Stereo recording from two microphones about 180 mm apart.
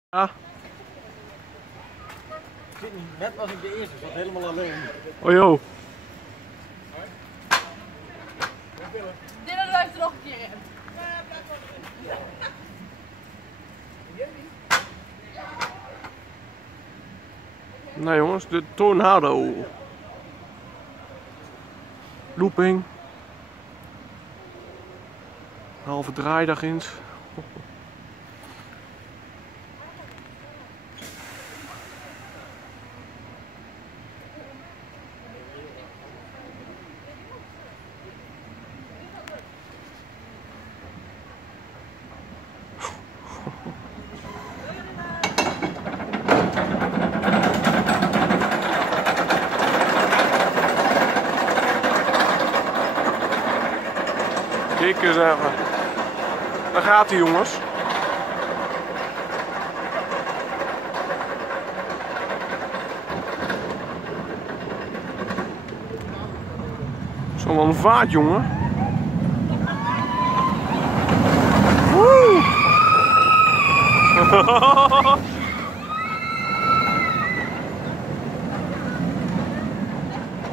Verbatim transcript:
Ja. Net was ik de eerste, ik was helemaal alleen. Oh joh. Dylan blijft er nog een keer in. Ja, blijf wel erin. Ja. Jullie? Nou jongens, de Tornado. Looping. Halve draaidag eens. Kijk eens even. Daar gaat hij, jongens. Zo'n wel een vaart, jongen. Woe!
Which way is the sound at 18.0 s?
Centre (ahead or behind).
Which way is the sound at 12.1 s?
55° left (ahead or behind).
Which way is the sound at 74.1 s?
Centre (ahead or behind).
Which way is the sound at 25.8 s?
5° right (ahead or behind).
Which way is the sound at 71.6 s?
Centre (ahead or behind).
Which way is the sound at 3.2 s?
25° left (ahead or behind).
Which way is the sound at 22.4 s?
5° right (ahead or behind).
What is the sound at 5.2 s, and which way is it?
Speech, centre (ahead or behind).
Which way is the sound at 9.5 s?
10° left (ahead or behind).